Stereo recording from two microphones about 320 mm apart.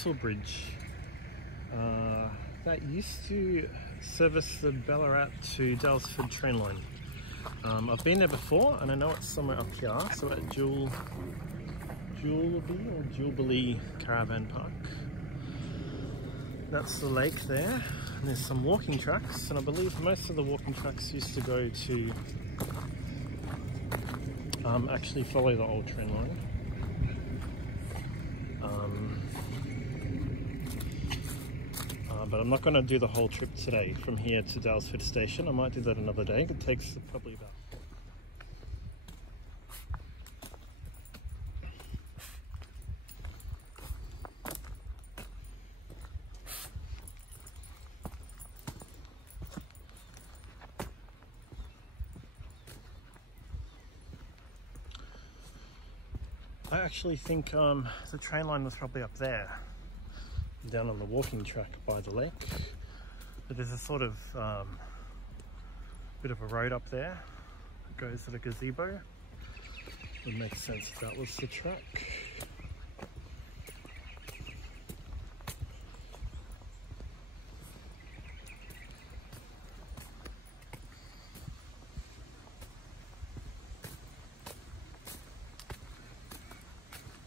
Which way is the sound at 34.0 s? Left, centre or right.
Centre.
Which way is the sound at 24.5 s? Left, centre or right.
Centre.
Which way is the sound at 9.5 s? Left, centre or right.
Centre.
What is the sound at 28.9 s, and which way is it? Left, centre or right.
Speech, left.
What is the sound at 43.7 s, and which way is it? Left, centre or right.
Walk, centre.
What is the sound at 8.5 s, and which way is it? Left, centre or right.
Speech, left.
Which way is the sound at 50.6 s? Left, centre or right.
Centre.